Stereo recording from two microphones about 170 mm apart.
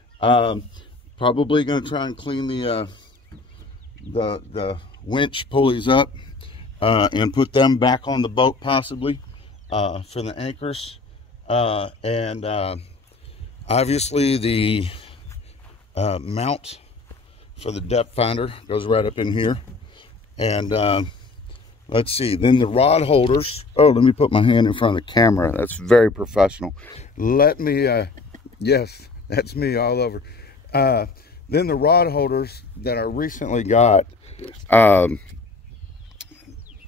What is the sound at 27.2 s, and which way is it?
Speech, 55° left (ahead or behind).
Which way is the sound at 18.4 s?
30° left (ahead or behind).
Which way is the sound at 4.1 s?
35° left (ahead or behind).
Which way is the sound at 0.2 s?
30° left (ahead or behind).